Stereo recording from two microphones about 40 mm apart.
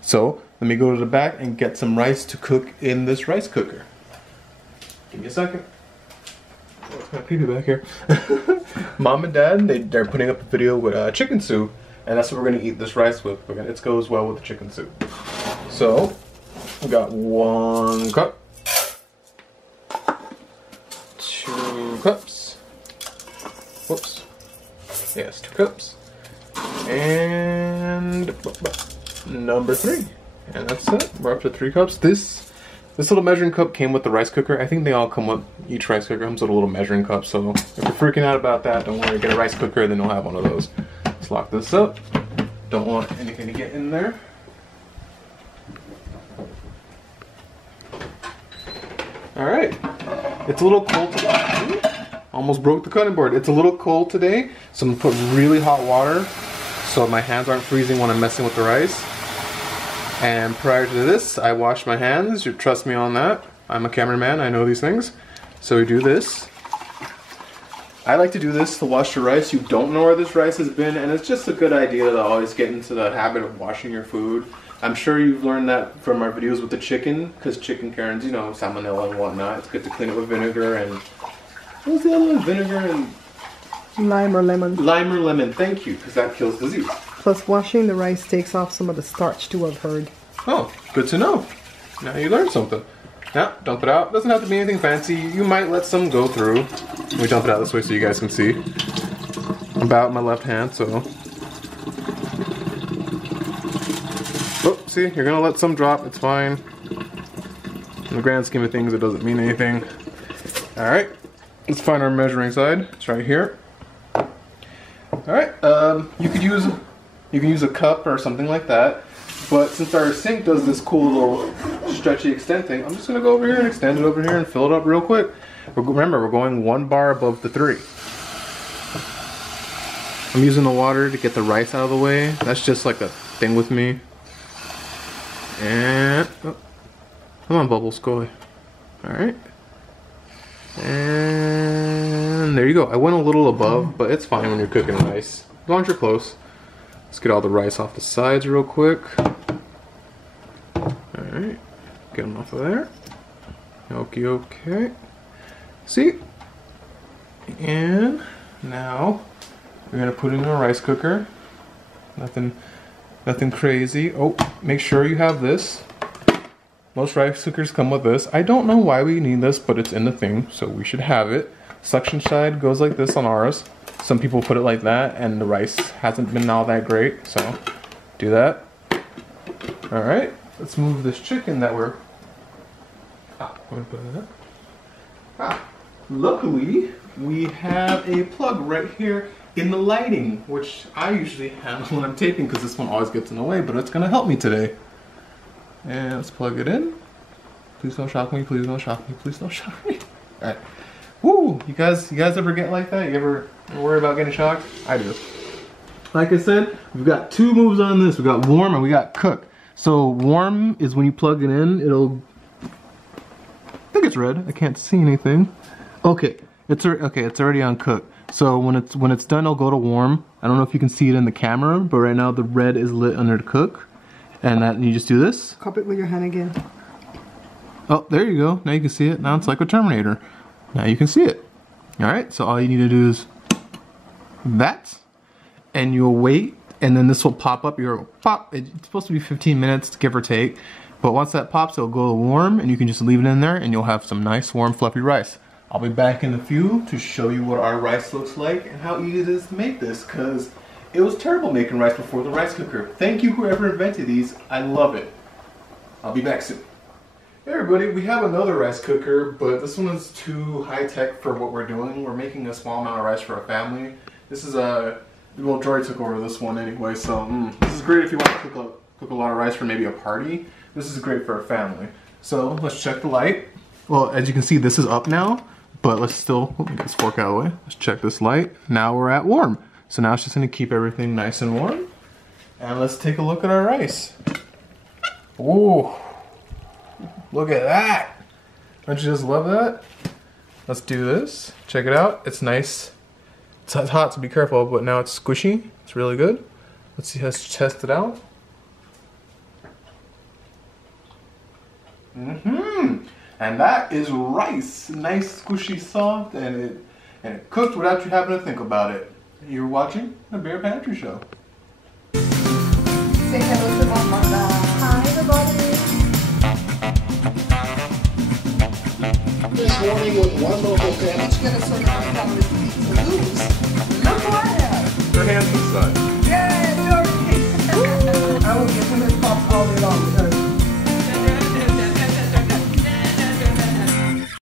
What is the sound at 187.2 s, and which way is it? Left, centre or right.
Speech, centre.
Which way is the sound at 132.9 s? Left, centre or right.
Centre.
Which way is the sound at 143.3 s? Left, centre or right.
Centre.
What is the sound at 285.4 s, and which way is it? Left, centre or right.
Speech, centre.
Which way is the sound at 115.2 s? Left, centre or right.
Centre.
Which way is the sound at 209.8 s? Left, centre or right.
Right.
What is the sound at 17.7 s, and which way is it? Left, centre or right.
Speech, centre.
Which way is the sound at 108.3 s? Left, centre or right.
Left.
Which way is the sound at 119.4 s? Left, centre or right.
Centre.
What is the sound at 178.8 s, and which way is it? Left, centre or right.
Dishes, centre.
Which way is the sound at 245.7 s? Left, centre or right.
Centre.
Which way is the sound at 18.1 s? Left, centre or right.
Centre.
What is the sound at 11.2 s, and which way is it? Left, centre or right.
Speech, centre.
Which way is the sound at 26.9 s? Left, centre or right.
Centre.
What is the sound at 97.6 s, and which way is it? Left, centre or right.
Speech, left.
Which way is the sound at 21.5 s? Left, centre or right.
Centre.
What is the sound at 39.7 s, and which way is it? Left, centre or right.
Speech, right.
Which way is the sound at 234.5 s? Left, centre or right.
Right.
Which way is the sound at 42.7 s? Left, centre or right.
Centre.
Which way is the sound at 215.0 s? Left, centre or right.
Right.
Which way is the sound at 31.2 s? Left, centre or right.
Centre.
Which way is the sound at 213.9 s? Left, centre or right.
Right.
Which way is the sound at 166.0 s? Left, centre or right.
Centre.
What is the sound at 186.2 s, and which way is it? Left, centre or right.
Speech, right.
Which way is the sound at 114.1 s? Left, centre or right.
Centre.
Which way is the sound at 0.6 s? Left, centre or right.
Right.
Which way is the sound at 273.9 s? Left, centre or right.
Right.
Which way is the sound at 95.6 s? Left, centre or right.
Centre.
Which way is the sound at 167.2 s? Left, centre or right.
Right.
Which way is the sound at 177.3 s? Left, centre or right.
Centre.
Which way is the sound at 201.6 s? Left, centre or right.
Centre.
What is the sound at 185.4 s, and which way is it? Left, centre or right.
Dog, right.